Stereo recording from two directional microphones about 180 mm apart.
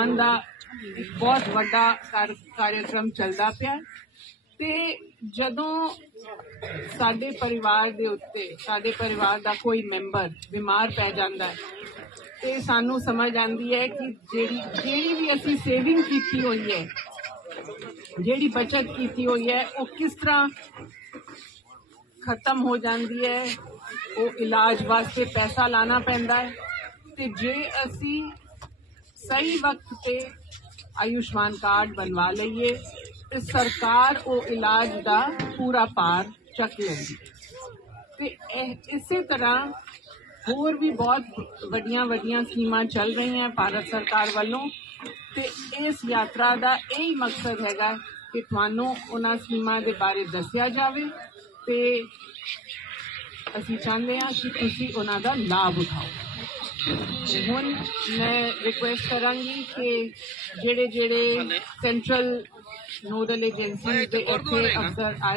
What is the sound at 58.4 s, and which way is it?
Speech, 25° left (ahead or behind).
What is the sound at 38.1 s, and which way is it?
A woman's voice, 30° left (ahead or behind).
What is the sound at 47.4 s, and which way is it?
Speech, 30° left (ahead or behind).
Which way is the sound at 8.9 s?
25° left (ahead or behind).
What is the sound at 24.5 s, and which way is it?
A man's voice, 35° left (ahead or behind).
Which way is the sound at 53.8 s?
25° left (ahead or behind).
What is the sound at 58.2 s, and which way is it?
Speech, 35° left (ahead or behind).